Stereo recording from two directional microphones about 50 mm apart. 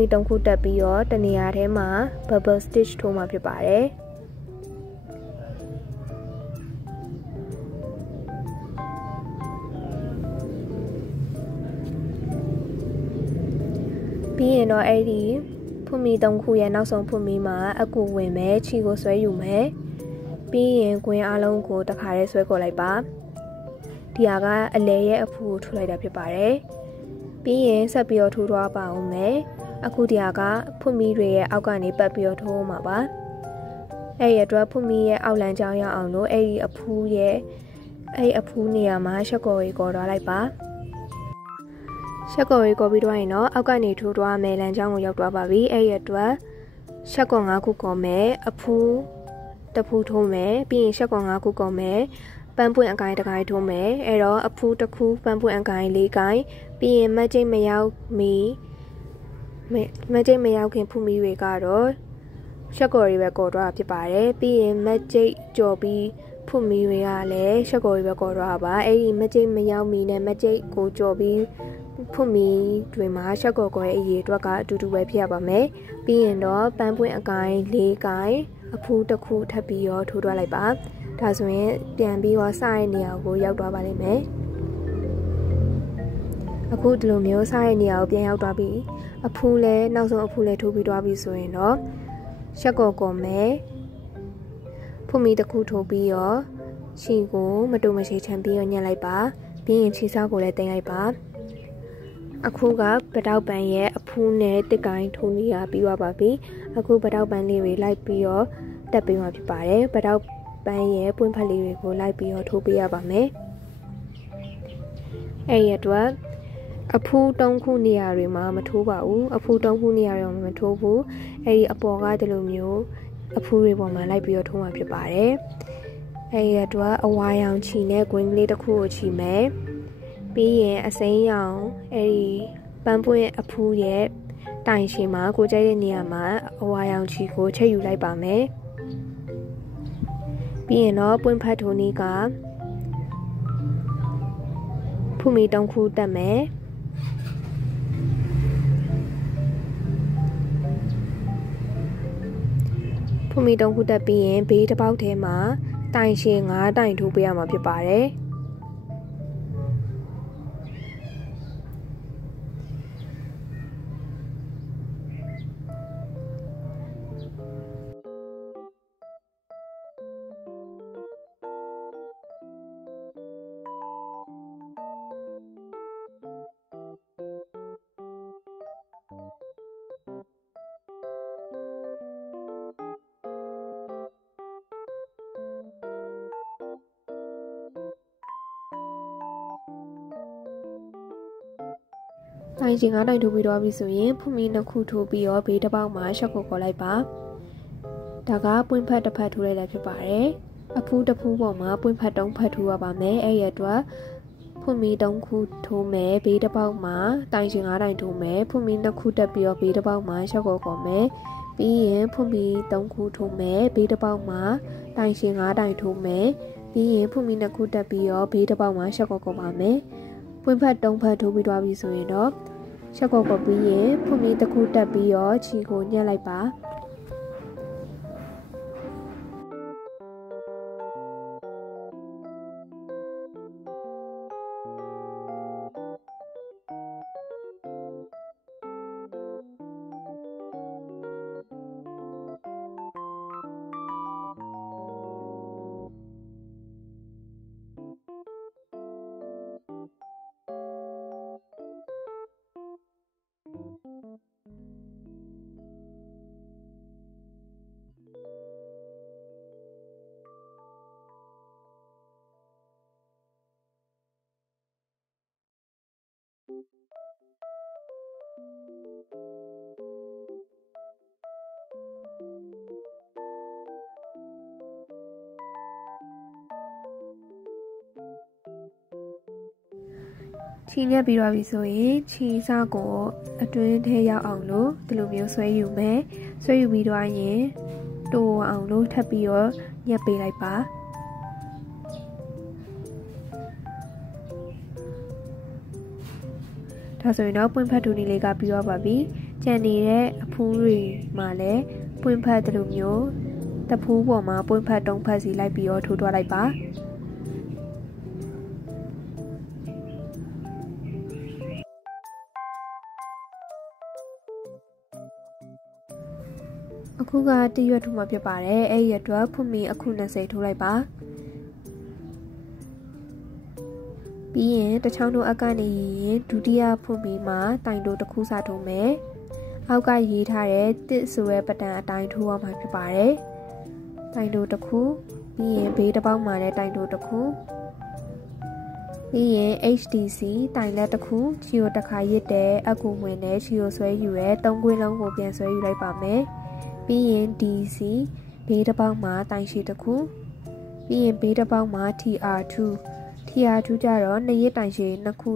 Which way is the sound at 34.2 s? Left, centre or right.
Centre.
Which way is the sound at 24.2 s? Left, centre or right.
Left.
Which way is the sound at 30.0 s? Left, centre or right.
Centre.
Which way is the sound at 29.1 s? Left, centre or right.
Left.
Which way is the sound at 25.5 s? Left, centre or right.
Centre.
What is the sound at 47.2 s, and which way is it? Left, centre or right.
A woman's voice, centre.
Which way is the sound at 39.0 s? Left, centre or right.
Centre.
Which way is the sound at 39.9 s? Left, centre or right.
Centre.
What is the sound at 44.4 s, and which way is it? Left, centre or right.
Speech, left.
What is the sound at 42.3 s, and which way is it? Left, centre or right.
Speech, left.